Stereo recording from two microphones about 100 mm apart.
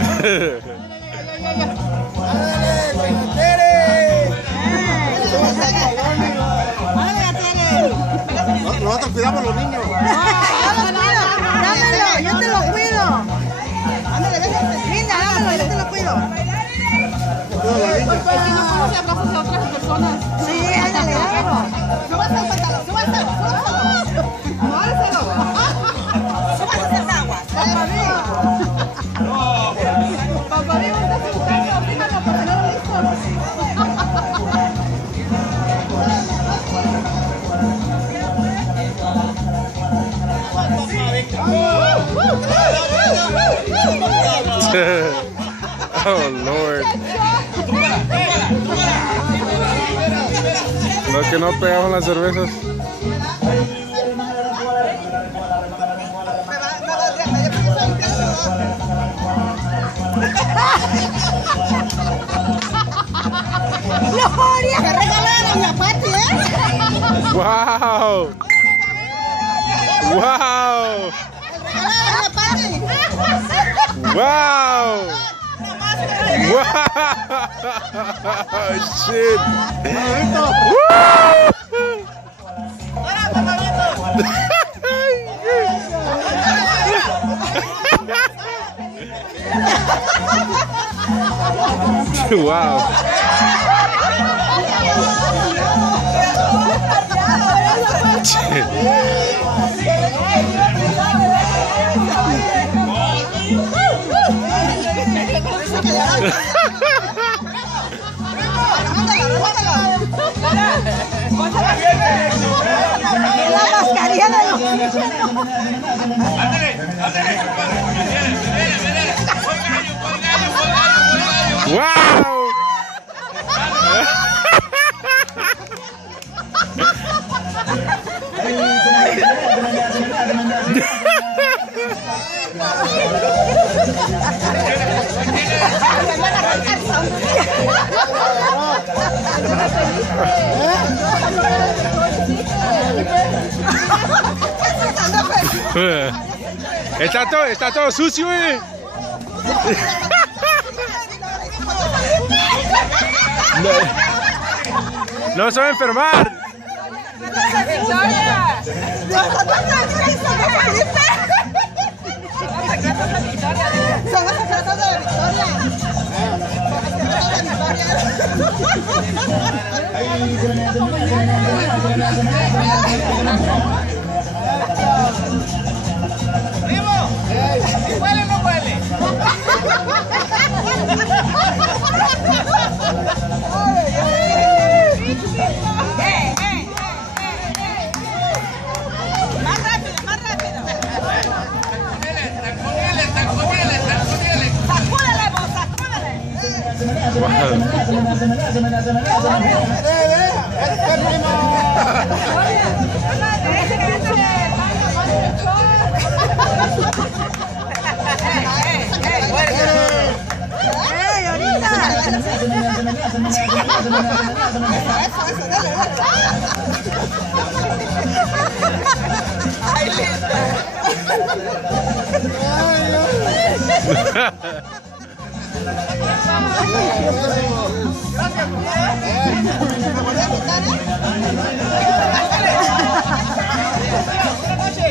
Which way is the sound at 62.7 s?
45° left (ahead or behind).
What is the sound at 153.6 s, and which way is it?
Speech, 15° left (ahead or behind).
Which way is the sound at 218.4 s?
5° right (ahead or behind).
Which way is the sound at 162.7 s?
10° left (ahead or behind).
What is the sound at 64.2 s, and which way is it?
Music, 5° left (ahead or behind).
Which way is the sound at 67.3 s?
20° right (ahead or behind).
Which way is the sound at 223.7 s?
5° right (ahead or behind).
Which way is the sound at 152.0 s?
10° left (ahead or behind).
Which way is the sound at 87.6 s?
10° right (ahead or behind).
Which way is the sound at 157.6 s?
5° left (ahead or behind).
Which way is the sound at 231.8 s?
25° left (ahead or behind).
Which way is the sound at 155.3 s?
15° left (ahead or behind).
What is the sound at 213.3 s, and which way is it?
Speech, centre (ahead or behind).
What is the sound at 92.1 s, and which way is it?
Music, 20° right (ahead or behind).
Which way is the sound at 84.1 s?
10° right (ahead or behind).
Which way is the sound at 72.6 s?
30° left (ahead or behind).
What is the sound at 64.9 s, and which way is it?
Children playing, 30° left (ahead or behind).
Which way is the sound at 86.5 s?
25° left (ahead or behind).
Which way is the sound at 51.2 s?
25° right (ahead or behind).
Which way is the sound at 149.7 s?
15° right (ahead or behind).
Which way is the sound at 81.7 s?
15° right (ahead or behind).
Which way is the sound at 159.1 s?
30° left (ahead or behind).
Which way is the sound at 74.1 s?
15° right (ahead or behind).